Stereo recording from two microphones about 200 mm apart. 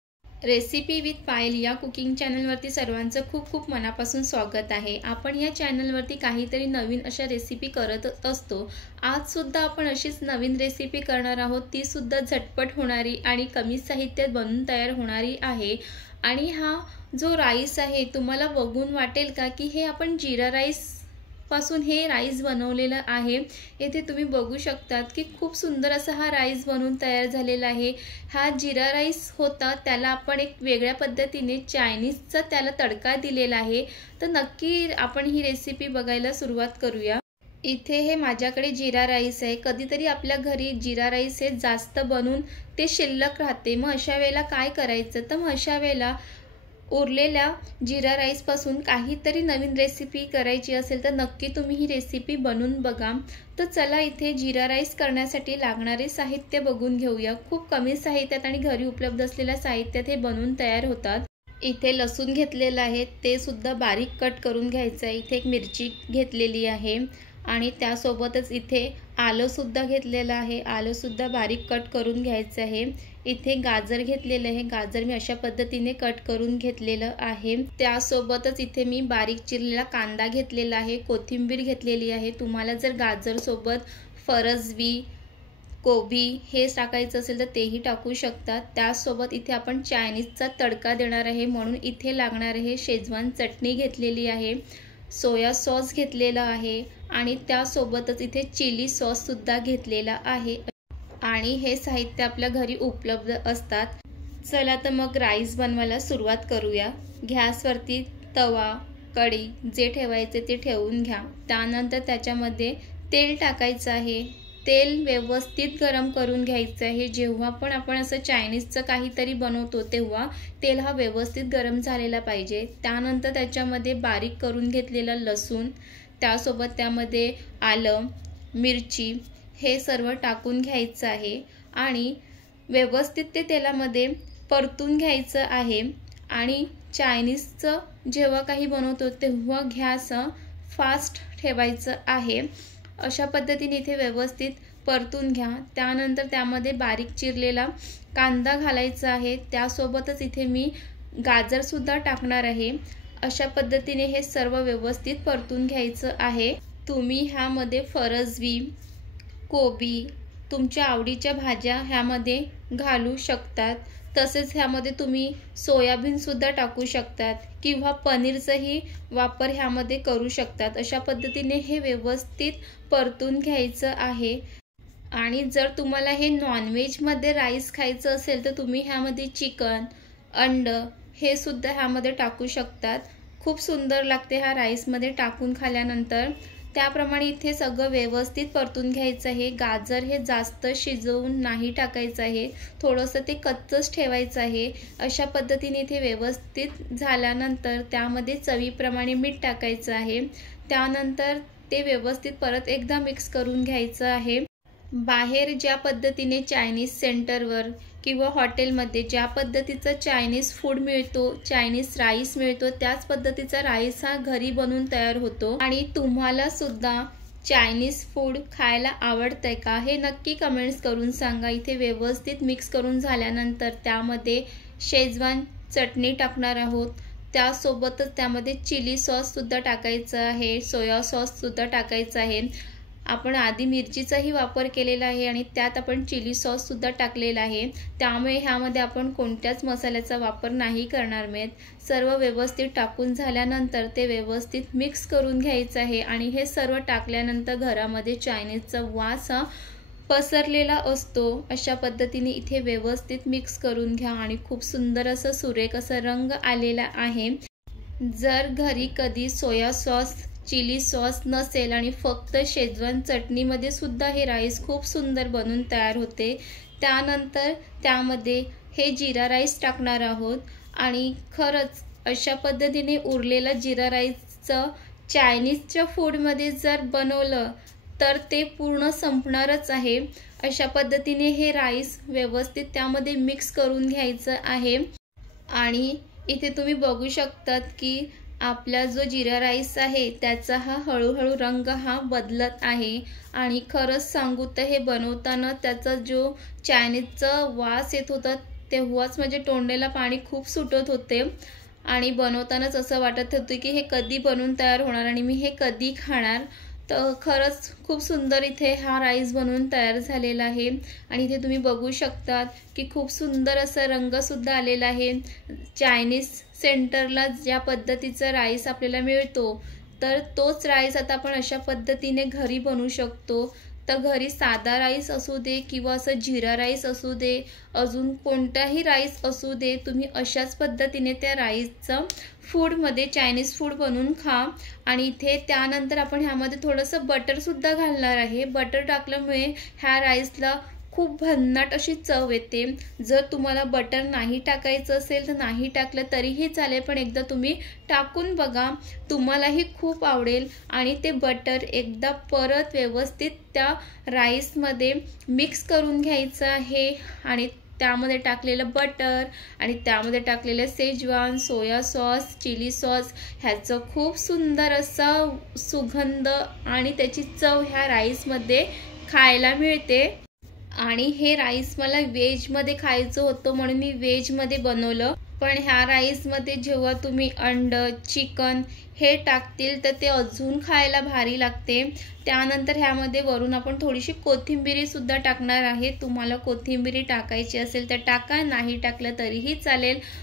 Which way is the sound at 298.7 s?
50° left (ahead or behind).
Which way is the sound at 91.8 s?
50° left (ahead or behind).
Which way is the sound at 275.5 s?
50° left (ahead or behind).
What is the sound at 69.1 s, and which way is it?
A woman's voice, 40° left (ahead or behind).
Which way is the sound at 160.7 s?
45° left (ahead or behind).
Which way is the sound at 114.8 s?
50° left (ahead or behind).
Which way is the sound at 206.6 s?
45° left (ahead or behind).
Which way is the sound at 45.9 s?
50° left (ahead or behind).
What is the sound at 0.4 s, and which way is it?
A woman's voice, 50° left (ahead or behind).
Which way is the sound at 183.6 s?
50° left (ahead or behind).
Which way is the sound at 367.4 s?
50° left (ahead or behind).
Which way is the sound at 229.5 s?
50° left (ahead or behind).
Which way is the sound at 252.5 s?
50° left (ahead or behind).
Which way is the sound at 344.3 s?
50° left (ahead or behind).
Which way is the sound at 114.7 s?
50° left (ahead or behind).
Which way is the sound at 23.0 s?
50° left (ahead or behind).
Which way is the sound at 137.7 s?
50° left (ahead or behind).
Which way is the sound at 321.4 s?
50° left (ahead or behind).